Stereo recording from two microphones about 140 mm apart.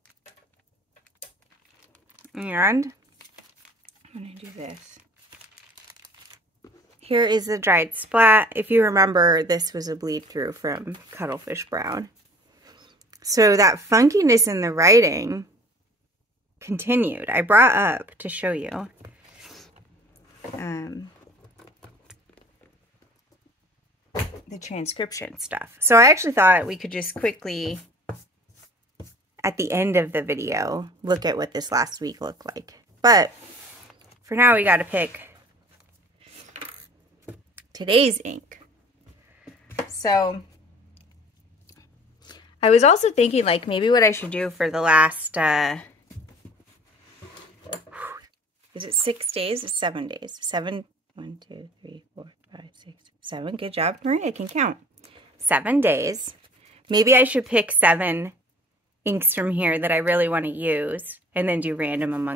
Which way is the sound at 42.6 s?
55° left (ahead or behind).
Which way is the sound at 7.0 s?
35° right (ahead or behind).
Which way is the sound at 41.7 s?
30° left (ahead or behind).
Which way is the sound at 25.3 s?
10° right (ahead or behind).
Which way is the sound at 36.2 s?
50° right (ahead or behind).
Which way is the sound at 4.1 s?
45° right (ahead or behind).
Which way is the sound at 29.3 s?
20° right (ahead or behind).